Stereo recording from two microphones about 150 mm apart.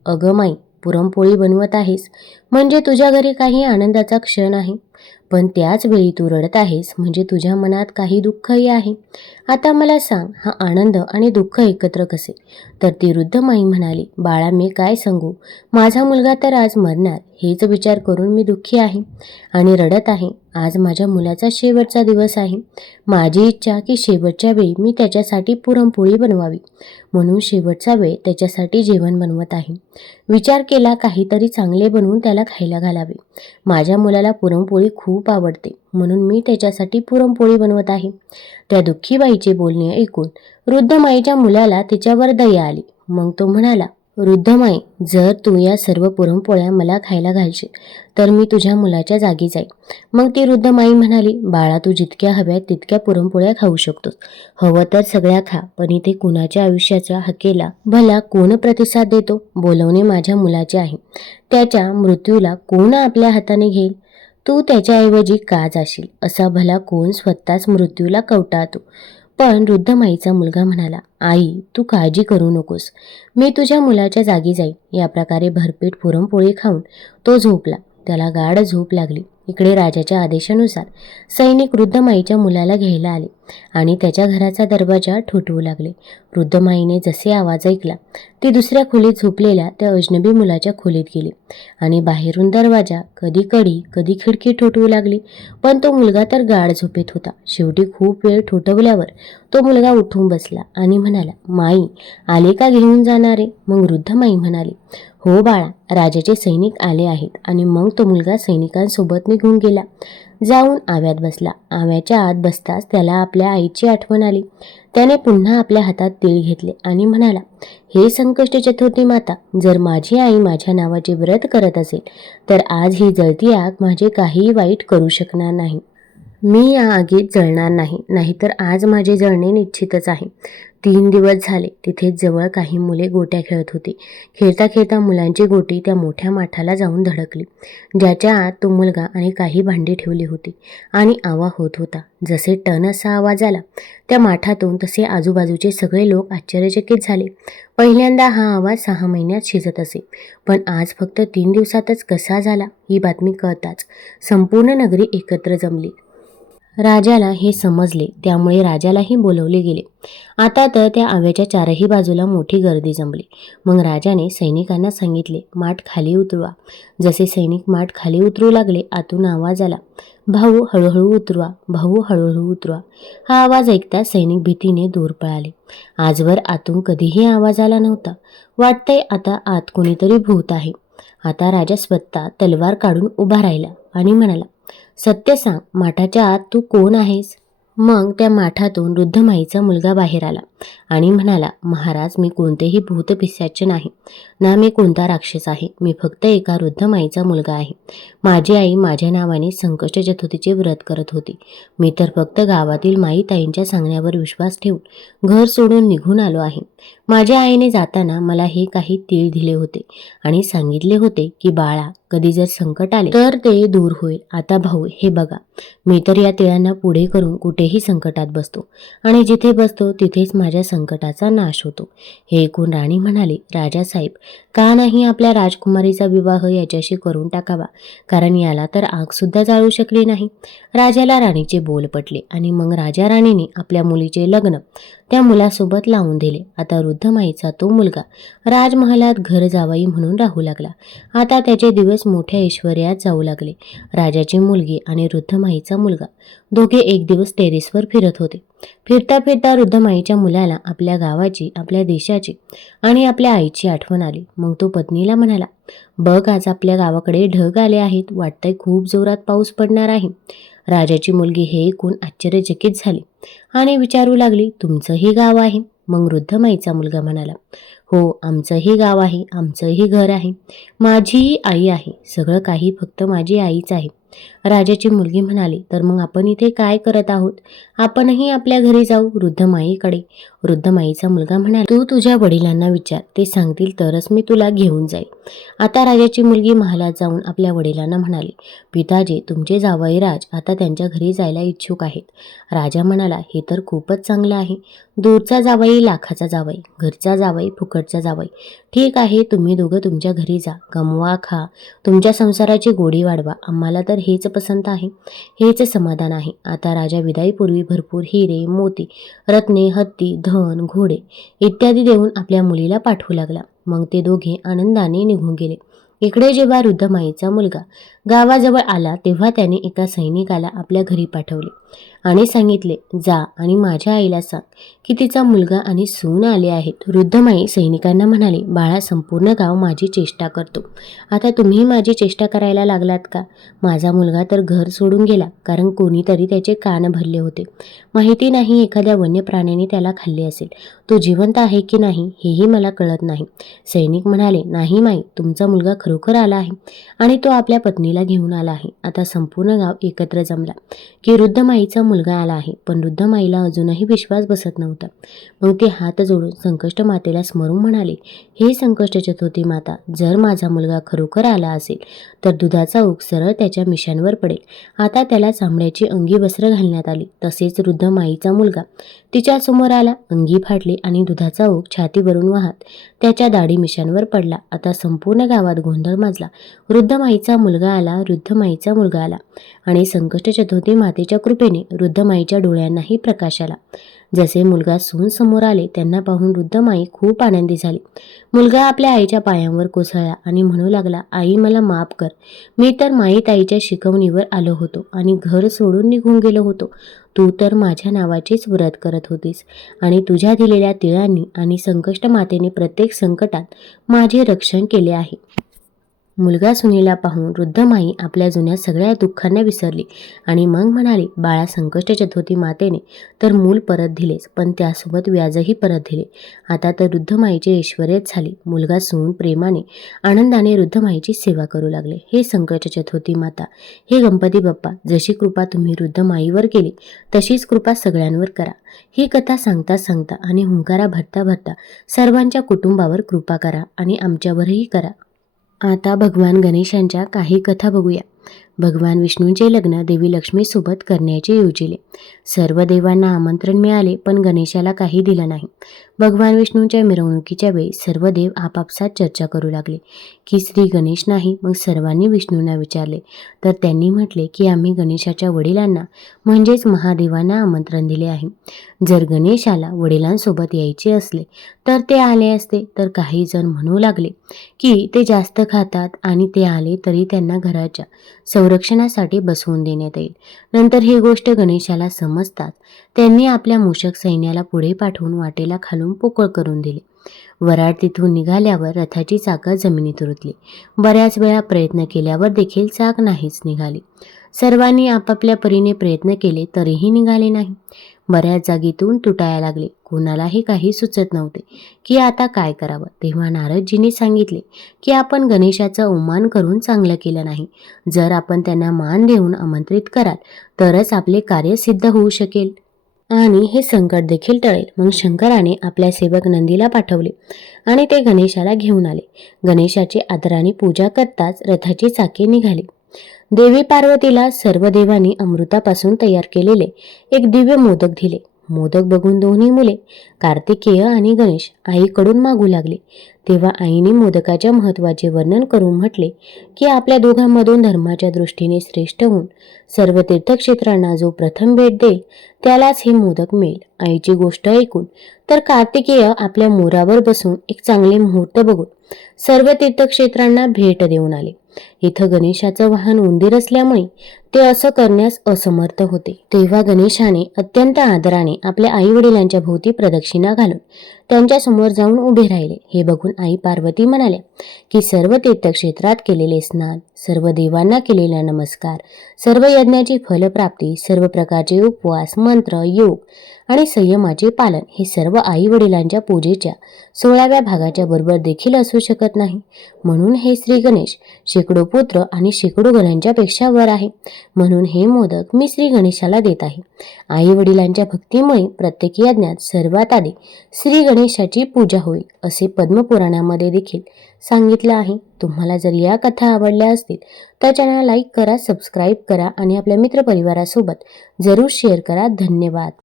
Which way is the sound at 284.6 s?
40° left (ahead or behind).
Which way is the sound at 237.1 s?
45° left (ahead or behind).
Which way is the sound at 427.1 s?
40° left (ahead or behind).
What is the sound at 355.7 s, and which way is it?
A woman's voice, 40° left (ahead or behind).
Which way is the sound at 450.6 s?
40° left (ahead or behind).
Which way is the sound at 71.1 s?
40° left (ahead or behind).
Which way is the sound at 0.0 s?
30° left (ahead or behind).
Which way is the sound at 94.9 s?
40° left (ahead or behind).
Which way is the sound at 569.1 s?
35° left (ahead or behind).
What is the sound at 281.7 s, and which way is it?
Speech, 25° left (ahead or behind).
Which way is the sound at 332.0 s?
35° left (ahead or behind).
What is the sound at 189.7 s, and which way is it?
A woman's voice, 40° left (ahead or behind).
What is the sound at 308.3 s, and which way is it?
Speech, 30° left (ahead or behind).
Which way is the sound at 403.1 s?
45° left (ahead or behind).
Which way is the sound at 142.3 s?
30° left (ahead or behind).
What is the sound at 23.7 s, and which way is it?
Speech, 35° left (ahead or behind).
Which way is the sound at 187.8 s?
25° left (ahead or behind).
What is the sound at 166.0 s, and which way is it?
Speech, 35° left (ahead or behind).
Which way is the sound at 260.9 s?
45° left (ahead or behind).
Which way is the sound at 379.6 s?
40° left (ahead or behind).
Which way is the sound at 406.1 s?
35° left (ahead or behind).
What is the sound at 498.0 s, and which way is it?
A woman's voice, 35° left (ahead or behind).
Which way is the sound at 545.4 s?
40° left (ahead or behind).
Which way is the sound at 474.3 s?
40° left (ahead or behind).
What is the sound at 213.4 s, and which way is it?
Speech, 30° left (ahead or behind).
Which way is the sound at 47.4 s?
35° left (ahead or behind).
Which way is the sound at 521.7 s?
40° left (ahead or behind).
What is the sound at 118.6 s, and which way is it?
A woman's voice, 30° left (ahead or behind).